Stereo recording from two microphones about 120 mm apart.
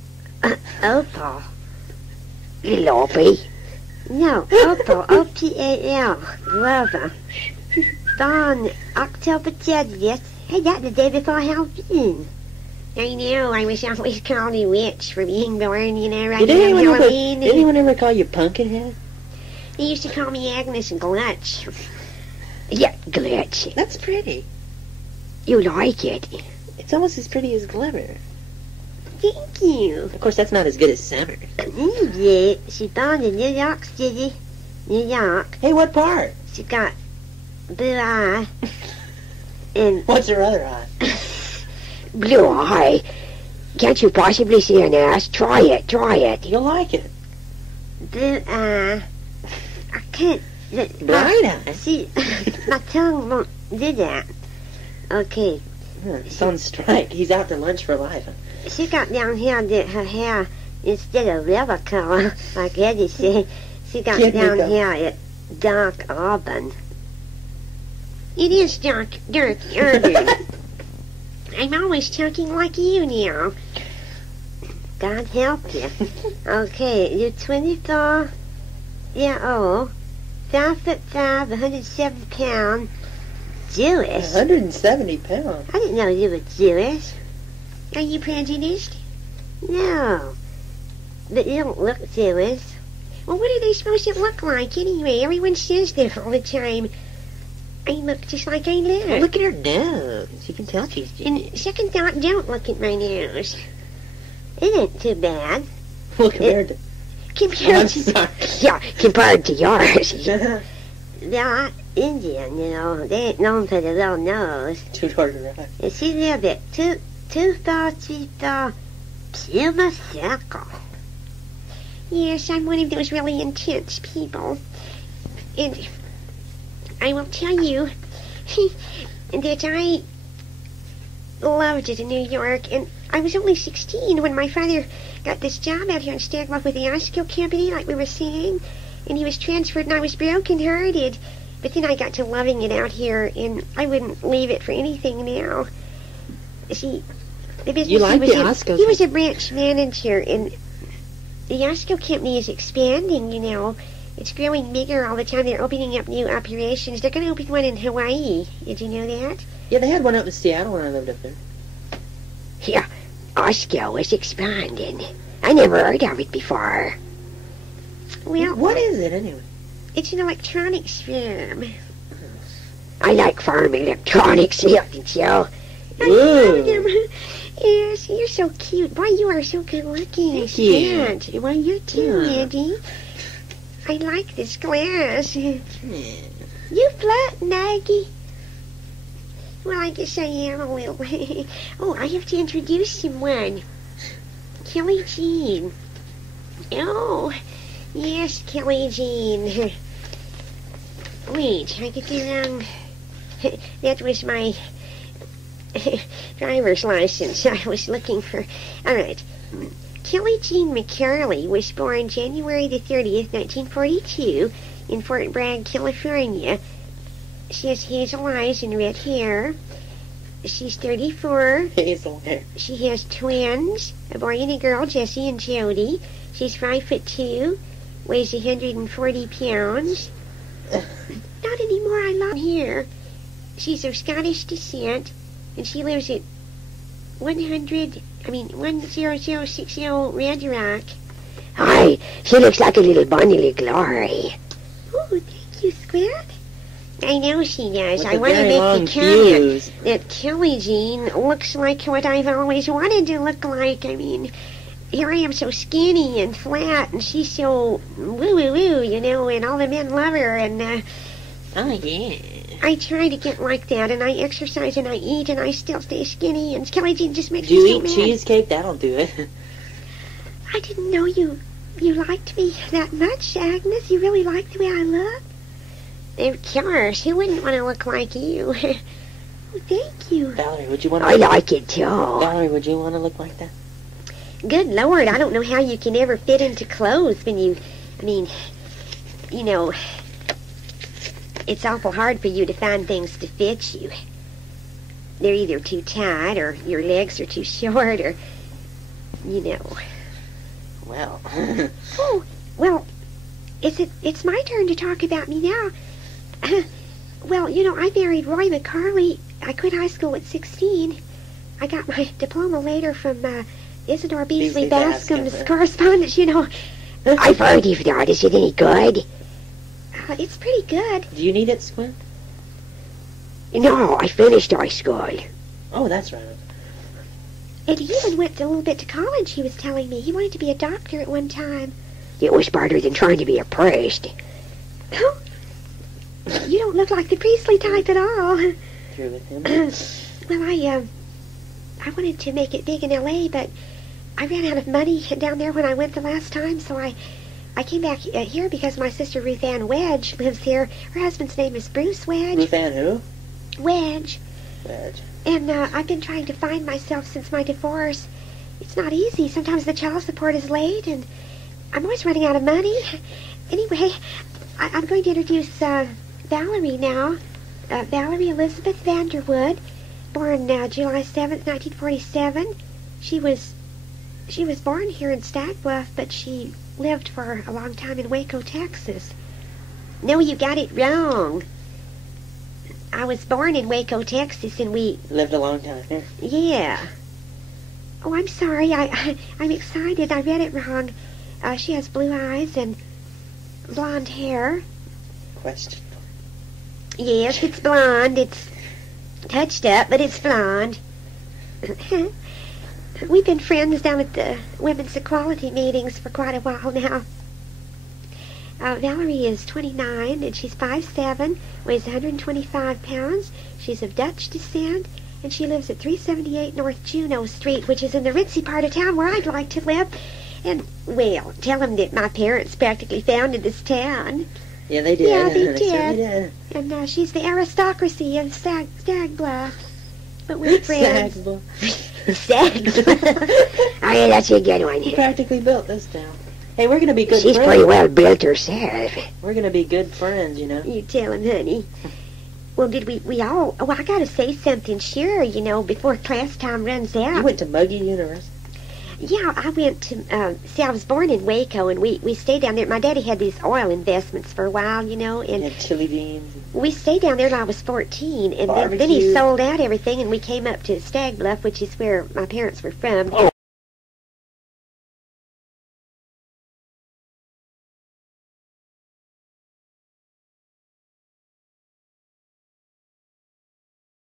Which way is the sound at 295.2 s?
5° right (ahead or behind).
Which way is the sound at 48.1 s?
Centre (ahead or behind).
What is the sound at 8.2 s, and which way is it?
A woman's voice, 5° right (ahead or behind).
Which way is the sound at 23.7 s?
55° right (ahead or behind).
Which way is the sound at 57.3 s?
50° right (ahead or behind).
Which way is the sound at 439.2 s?
50° right (ahead or behind).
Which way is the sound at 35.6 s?
50° right (ahead or behind).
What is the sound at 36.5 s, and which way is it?
A woman's voice, centre (ahead or behind).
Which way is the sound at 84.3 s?
30° right (ahead or behind).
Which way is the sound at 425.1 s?
5° right (ahead or behind).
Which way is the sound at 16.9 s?
5° left (ahead or behind).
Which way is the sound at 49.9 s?
Centre (ahead or behind).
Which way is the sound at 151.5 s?
15° right (ahead or behind).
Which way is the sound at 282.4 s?
50° right (ahead or behind).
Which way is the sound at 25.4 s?
5° right (ahead or behind).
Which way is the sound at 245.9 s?
5° right (ahead or behind).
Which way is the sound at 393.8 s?
Centre (ahead or behind).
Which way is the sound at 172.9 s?
5° right (ahead or behind).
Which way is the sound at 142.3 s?
10° right (ahead or behind).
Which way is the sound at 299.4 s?
5° right (ahead or behind).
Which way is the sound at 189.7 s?
Centre (ahead or behind).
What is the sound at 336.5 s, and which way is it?
Speech, 10° right (ahead or behind).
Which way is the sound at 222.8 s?
15° right (ahead or behind).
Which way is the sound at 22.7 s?
Centre (ahead or behind).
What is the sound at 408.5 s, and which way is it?
A woman's voice, 5° right (ahead or behind).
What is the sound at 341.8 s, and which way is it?
A woman's voice, 5° right (ahead or behind).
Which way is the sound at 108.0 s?
45° right (ahead or behind).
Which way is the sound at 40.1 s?
45° right (ahead or behind).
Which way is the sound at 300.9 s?
55° right (ahead or behind).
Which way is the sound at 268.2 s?
50° right (ahead or behind).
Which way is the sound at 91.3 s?
5° left (ahead or behind).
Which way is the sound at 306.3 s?
5° right (ahead or behind).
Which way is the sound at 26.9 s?
55° right (ahead or behind).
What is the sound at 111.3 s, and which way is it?
Speech, centre (ahead or behind).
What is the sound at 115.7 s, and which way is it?
Speech, 5° left (ahead or behind).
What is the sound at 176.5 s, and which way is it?
A child's voice, 10° right (ahead or behind).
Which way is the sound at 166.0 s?
Centre (ahead or behind).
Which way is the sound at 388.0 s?
5° right (ahead or behind).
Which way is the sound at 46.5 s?
55° right (ahead or behind).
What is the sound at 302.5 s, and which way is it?
Dog, 5° left (ahead or behind).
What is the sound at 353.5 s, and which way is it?
A woman's voice, 5° right (ahead or behind).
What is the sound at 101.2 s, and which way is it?
Speech, centre (ahead or behind).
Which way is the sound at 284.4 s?
Centre (ahead or behind).